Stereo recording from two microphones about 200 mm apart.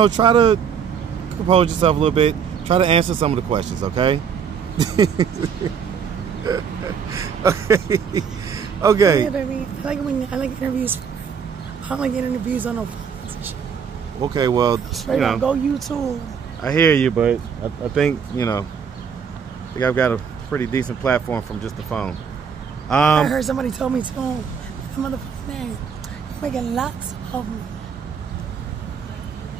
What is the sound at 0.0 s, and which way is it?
Speech, 25° right (ahead or behind).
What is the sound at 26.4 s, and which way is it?
Speech, centre (ahead or behind).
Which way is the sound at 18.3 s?
15° left (ahead or behind).